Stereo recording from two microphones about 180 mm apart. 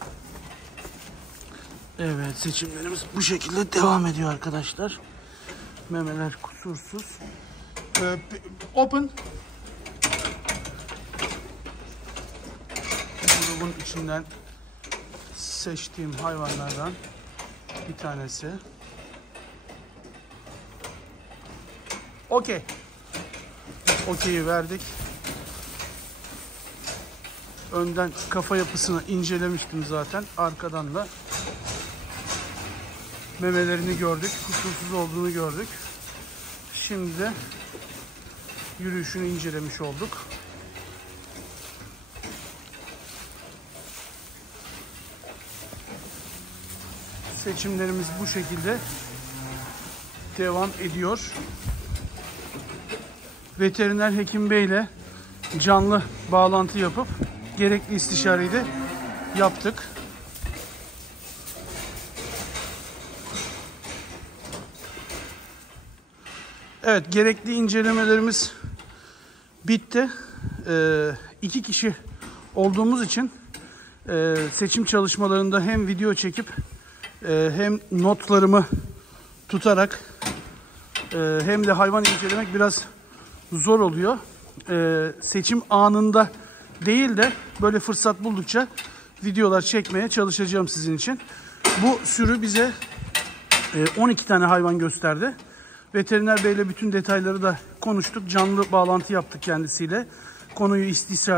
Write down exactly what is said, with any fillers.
Evet, seçimlerimiz bu şekilde devam ediyor arkadaşlar. Memeler kusursuz. Ee, open. Grubun içinden seçtiğim hayvanlardan bir tanesi. Okey. Okey'i verdik. Önden kafa yapısını incelemiştim zaten. Arkadan da memelerini gördük. Kusursuz olduğunu gördük. Şimdi de yürüyüşünü incelemiş olduk. Seçimlerimiz bu şekilde devam ediyor. Veteriner hekim bey ile canlı bağlantı yapıp gerekli istişareyi de yaptık. Evet, gerekli incelemelerimiz bitti. Ee, iki kişi olduğumuz için e, seçim çalışmalarında hem video çekip e, hem notlarımı tutarak e, hem de hayvan incelemek biraz zor oluyor. E, seçim anında değil de böyle fırsat buldukça videolar çekmeye çalışacağım sizin için. Bu sürü bize e, on iki tane hayvan gösterdi. Veteriner beyle bütün detayları da konuştuk. Canlı bağlantı yaptık kendisiyle. Konuyu istişare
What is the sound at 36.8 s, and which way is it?
Speech, 5° left (ahead or behind).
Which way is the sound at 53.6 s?
5° left (ahead or behind).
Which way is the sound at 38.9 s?
5° left (ahead or behind).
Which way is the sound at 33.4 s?
15° left (ahead or behind).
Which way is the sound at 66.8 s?
5° left (ahead or behind).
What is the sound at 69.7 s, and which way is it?
A man's voice, 5° left (ahead or behind).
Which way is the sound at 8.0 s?
20° left (ahead or behind).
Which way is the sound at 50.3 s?
5° left (ahead or behind).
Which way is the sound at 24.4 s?
5° left (ahead or behind).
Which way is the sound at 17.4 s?
5° left (ahead or behind).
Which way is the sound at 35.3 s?
5° left (ahead or behind).